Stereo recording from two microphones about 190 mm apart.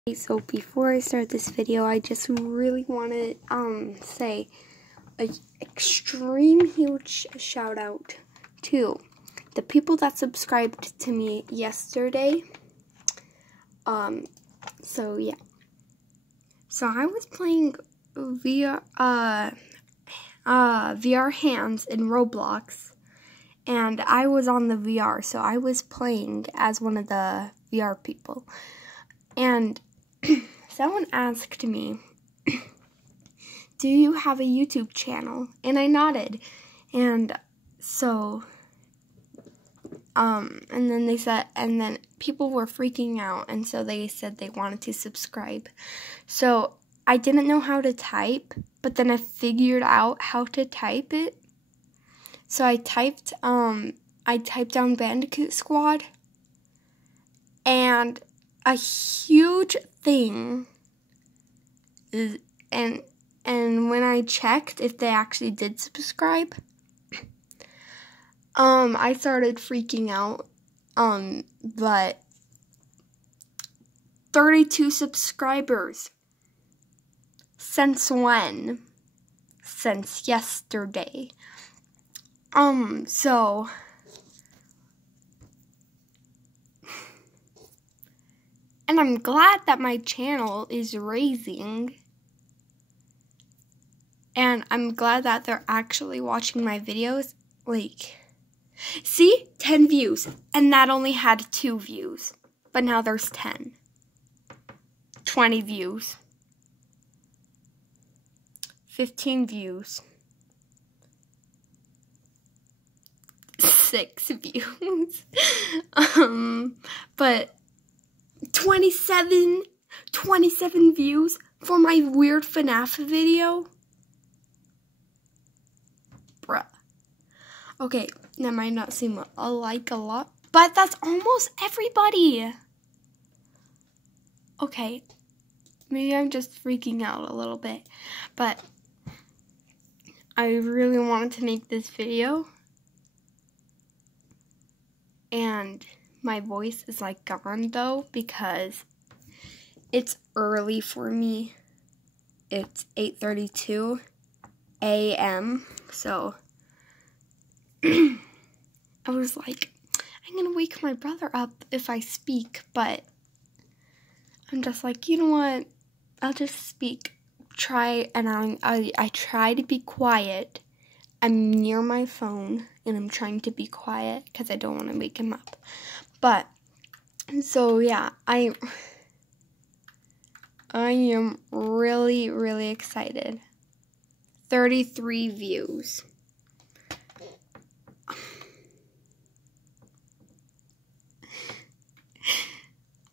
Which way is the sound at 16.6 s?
10° right (ahead or behind).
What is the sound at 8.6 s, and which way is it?
Speech, 50° right (ahead or behind).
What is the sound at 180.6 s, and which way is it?
Speech, 10° right (ahead or behind).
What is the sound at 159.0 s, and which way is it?
Speech, 5° right (ahead or behind).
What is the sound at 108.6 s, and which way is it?
Speech, 15° right (ahead or behind).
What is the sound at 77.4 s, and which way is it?
A woman's voice, centre (ahead or behind).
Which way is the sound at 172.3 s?
10° right (ahead or behind).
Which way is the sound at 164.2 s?
5° right (ahead or behind).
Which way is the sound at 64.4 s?
10° right (ahead or behind).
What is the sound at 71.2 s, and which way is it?
Speech, 5° right (ahead or behind).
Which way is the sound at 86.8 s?
10° right (ahead or behind).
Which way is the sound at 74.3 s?
5° right (ahead or behind).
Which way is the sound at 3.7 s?
40° right (ahead or behind).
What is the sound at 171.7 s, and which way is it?
Speech, 20° right (ahead or behind).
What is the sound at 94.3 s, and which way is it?
A woman's voice, 5° right (ahead or behind).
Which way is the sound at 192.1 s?
10° right (ahead or behind).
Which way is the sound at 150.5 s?
Centre (ahead or behind).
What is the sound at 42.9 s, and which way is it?
Speech, 10° right (ahead or behind).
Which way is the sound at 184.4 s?
5° right (ahead or behind).